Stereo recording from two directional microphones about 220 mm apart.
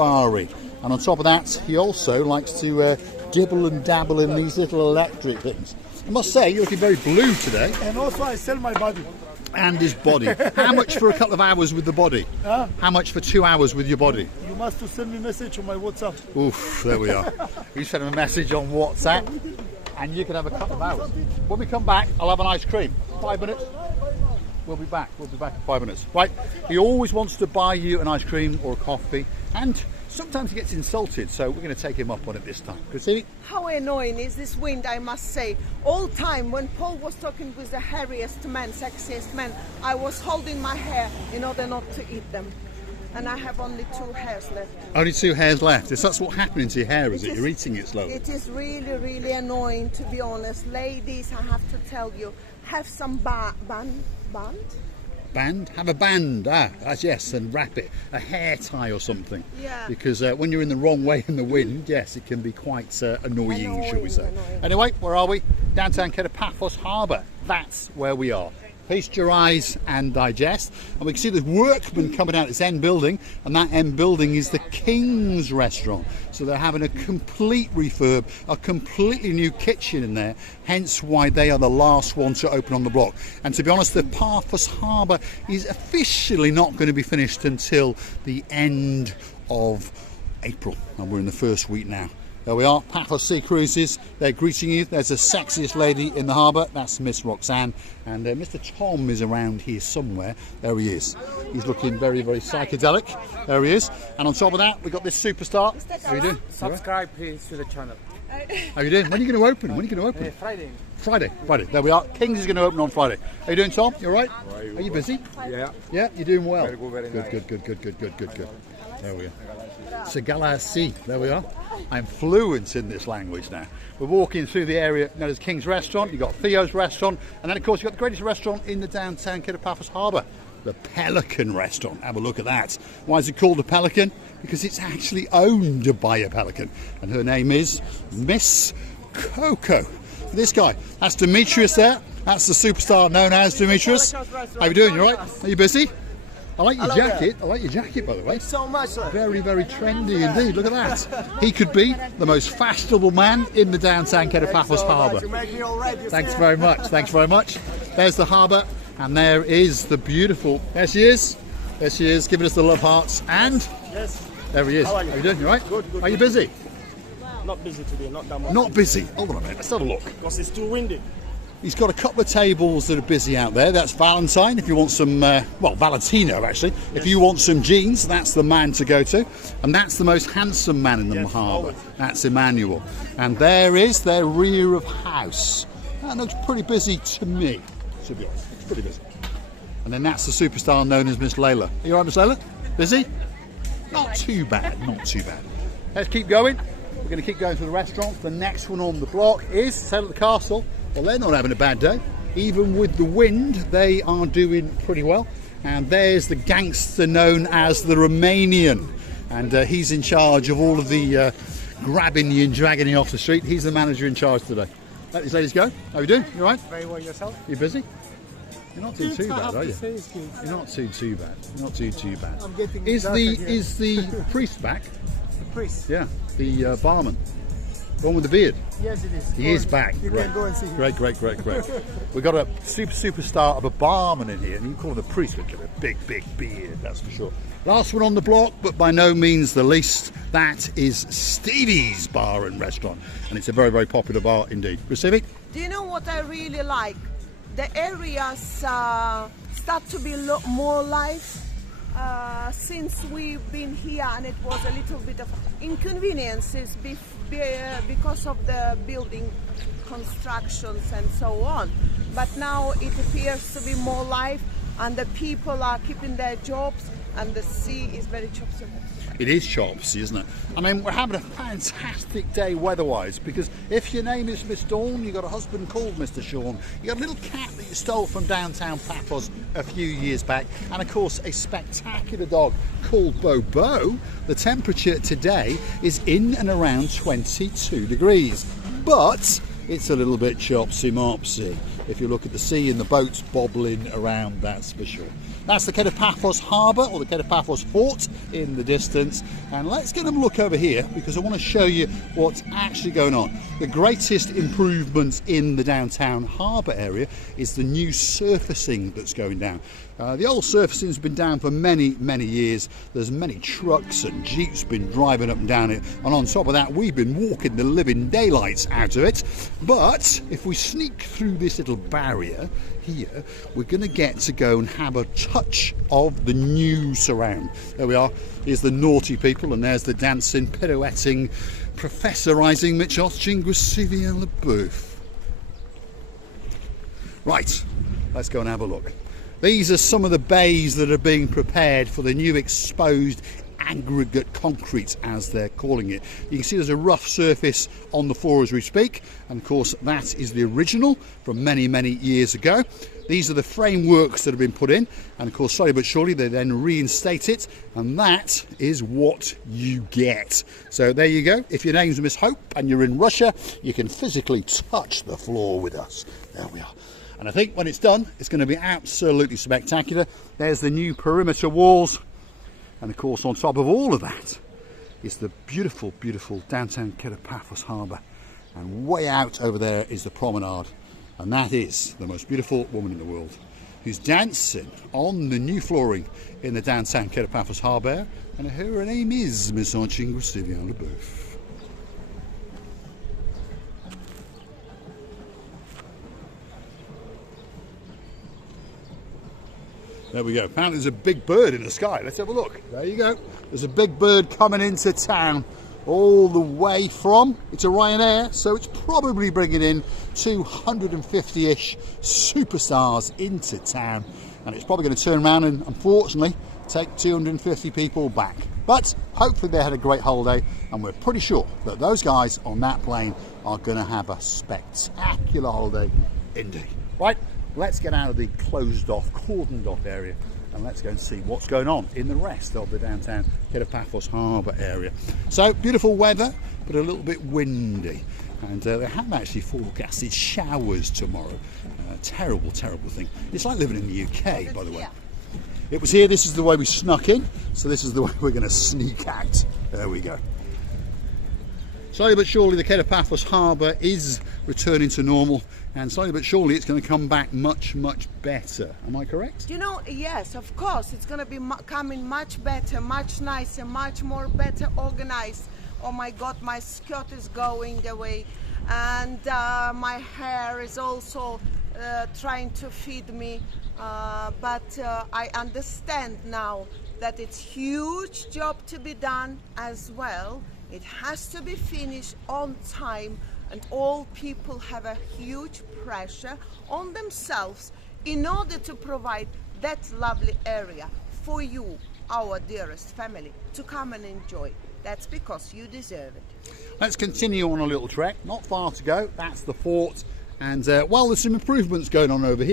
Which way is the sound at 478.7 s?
Centre (ahead or behind).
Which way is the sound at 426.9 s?
10° right (ahead or behind).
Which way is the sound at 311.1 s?
40° left (ahead or behind).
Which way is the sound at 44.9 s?
50° left (ahead or behind).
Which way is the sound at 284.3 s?
45° left (ahead or behind).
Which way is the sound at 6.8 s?
55° left (ahead or behind).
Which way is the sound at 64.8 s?
Centre (ahead or behind).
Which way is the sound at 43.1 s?
5° left (ahead or behind).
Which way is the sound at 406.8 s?
20° left (ahead or behind).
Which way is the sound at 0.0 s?
25° left (ahead or behind).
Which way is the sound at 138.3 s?
40° left (ahead or behind).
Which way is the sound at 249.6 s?
5° left (ahead or behind).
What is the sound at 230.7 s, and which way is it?
Speech, 55° left (ahead or behind).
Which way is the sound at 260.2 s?
Centre (ahead or behind).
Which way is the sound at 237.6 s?
55° left (ahead or behind).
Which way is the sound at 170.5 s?
25° right (ahead or behind).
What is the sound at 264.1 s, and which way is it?
Speech, 10° left (ahead or behind).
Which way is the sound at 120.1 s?
60° left (ahead or behind).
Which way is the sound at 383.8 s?
40° left (ahead or behind).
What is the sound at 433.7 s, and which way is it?
Speech, 55° left (ahead or behind).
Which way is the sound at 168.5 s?
55° left (ahead or behind).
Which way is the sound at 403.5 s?
30° left (ahead or behind).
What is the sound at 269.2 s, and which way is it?
Speech, 55° left (ahead or behind).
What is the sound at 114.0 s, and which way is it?
Speech, 50° left (ahead or behind).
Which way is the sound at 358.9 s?
45° left (ahead or behind).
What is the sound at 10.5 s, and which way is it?
Speech, 60° left (ahead or behind).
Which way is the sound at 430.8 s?
15° right (ahead or behind).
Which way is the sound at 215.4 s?
55° left (ahead or behind).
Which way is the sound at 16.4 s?
60° left (ahead or behind).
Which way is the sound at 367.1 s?
30° left (ahead or behind).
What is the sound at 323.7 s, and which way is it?
A man's voice, 50° left (ahead or behind).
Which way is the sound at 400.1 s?
30° left (ahead or behind).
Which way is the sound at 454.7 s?
60° left (ahead or behind).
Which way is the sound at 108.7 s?
55° left (ahead or behind).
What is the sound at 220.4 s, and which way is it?
Speech, 55° left (ahead or behind).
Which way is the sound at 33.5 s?
10° left (ahead or behind).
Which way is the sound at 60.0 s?
50° left (ahead or behind).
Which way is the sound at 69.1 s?
55° left (ahead or behind).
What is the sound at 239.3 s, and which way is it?
Speech, 55° left (ahead or behind).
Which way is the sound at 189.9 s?
35° left (ahead or behind).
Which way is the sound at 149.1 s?
55° left (ahead or behind).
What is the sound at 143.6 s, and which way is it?
Speech, 35° left (ahead or behind).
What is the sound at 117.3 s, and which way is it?
Speech, 50° left (ahead or behind).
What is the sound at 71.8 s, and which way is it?
A man's voice, 30° left (ahead or behind).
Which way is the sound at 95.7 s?
25° left (ahead or behind).